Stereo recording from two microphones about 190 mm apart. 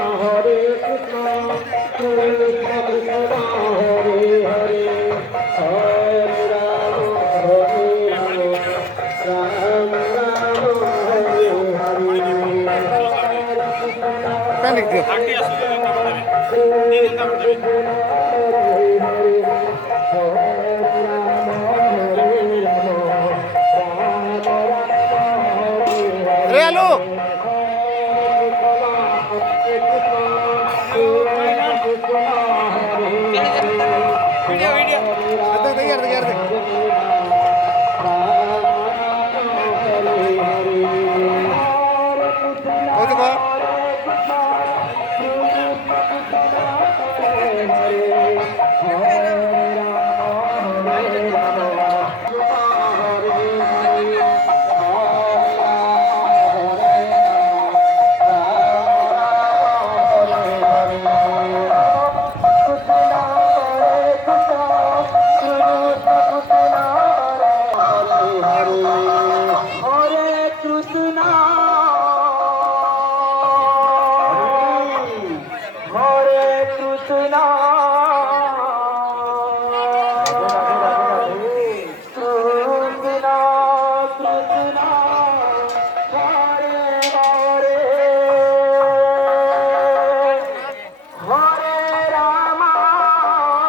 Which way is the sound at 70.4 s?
35° right (ahead or behind).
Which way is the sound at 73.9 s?
25° right (ahead or behind).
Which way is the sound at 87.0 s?
40° right (ahead or behind).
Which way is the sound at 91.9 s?
15° left (ahead or behind).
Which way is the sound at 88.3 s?
20° right (ahead or behind).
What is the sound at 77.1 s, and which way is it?
Music, 25° right (ahead or behind).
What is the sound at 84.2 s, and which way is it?
Music, 35° right (ahead or behind).